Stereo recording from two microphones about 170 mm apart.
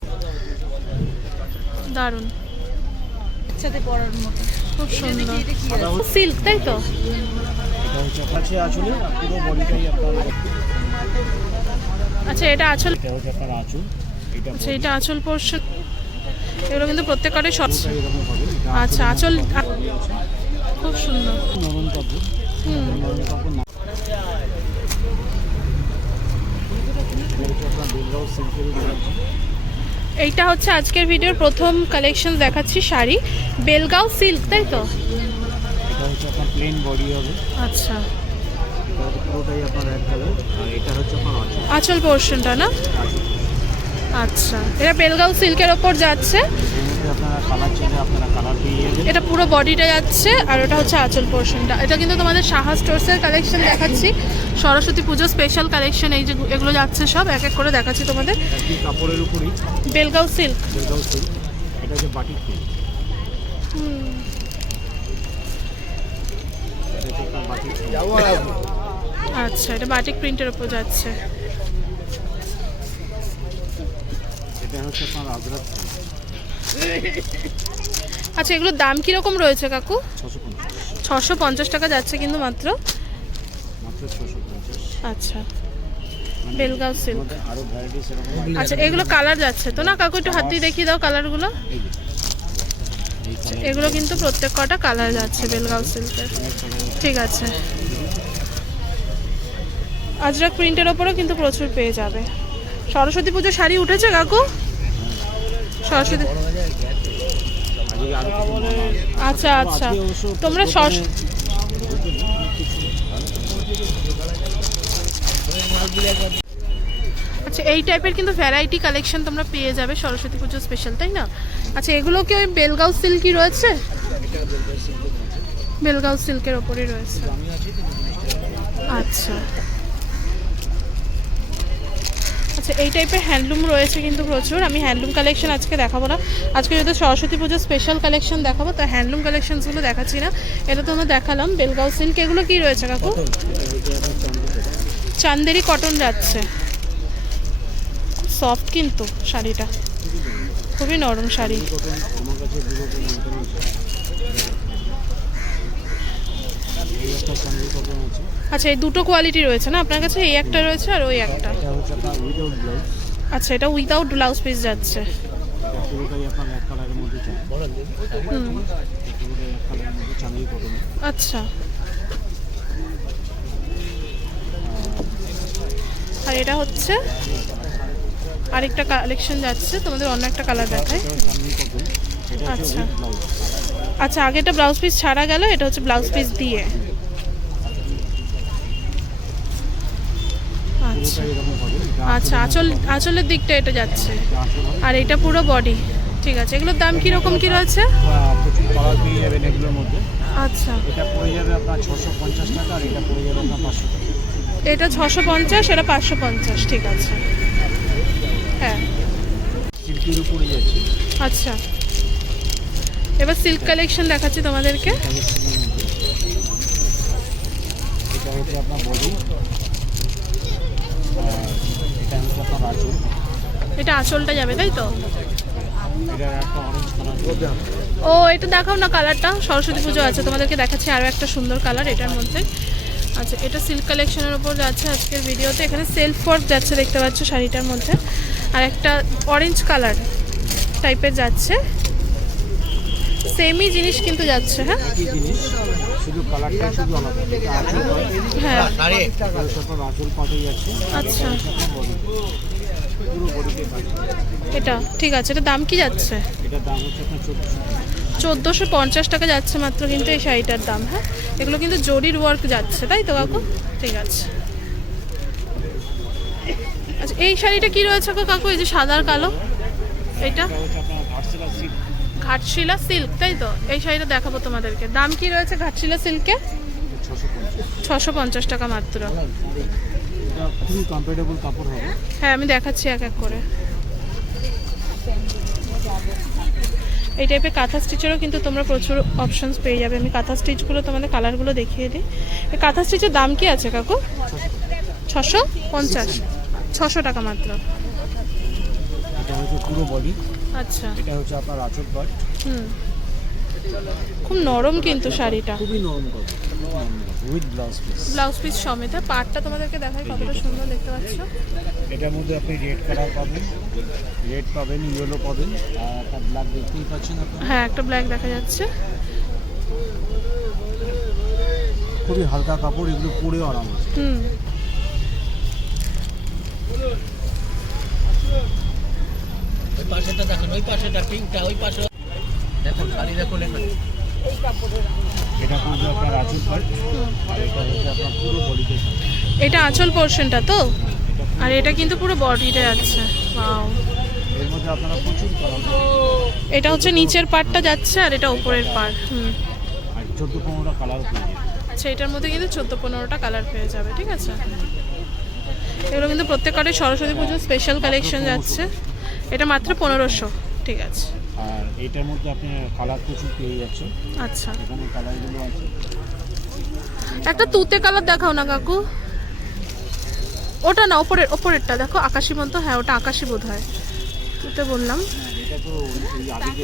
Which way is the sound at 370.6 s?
25° right (ahead or behind).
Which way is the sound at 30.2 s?
10° right (ahead or behind).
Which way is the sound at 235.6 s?
10° right (ahead or behind).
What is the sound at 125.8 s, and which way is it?
A woman's voice, 20° right (ahead or behind).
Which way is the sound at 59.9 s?
5° right (ahead or behind).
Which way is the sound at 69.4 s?
Centre (ahead or behind).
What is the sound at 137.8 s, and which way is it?
A woman's voice, 25° right (ahead or behind).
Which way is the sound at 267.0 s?
5° left (ahead or behind).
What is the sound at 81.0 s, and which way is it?
Speech, 10° right (ahead or behind).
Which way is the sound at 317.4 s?
5° right (ahead or behind).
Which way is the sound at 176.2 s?
10° right (ahead or behind).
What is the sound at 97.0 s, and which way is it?
Speech, 15° right (ahead or behind).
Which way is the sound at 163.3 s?
10° right (ahead or behind).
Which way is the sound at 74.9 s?
Centre (ahead or behind).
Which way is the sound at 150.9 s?
5° right (ahead or behind).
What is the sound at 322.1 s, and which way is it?
Speech, 25° right (ahead or behind).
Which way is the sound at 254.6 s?
Centre (ahead or behind).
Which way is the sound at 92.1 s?
30° right (ahead or behind).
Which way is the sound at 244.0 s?
5° left (ahead or behind).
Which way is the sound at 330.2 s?
75° right (ahead or behind).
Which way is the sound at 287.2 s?
5° right (ahead or behind).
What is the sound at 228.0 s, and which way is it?
Speech, 10° right (ahead or behind).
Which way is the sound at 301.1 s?
25° right (ahead or behind).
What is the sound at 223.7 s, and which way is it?
Speech, centre (ahead or behind).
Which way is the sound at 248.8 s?
45° right (ahead or behind).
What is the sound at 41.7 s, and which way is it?
A woman's voice, centre (ahead or behind).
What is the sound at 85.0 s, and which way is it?
Speech, 10° right (ahead or behind).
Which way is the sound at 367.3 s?
20° right (ahead or behind).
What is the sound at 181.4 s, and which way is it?
Speech, 65° right (ahead or behind).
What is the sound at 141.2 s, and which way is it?
Speech, 25° right (ahead or behind).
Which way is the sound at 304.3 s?
5° right (ahead or behind).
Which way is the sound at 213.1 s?
5° right (ahead or behind).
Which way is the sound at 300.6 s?
Centre (ahead or behind).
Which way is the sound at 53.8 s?
20° right (ahead or behind).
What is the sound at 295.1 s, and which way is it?
A woman's voice, 10° right (ahead or behind).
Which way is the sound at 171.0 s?
5° right (ahead or behind).